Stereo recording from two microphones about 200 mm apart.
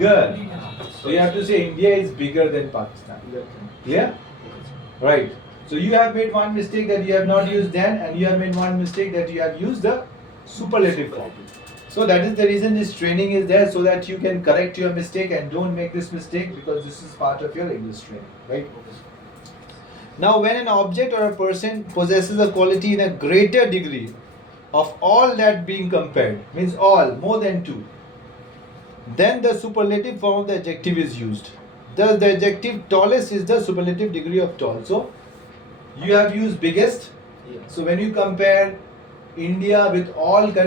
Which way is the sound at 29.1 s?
40° left (ahead or behind).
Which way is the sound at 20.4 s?
40° left (ahead or behind).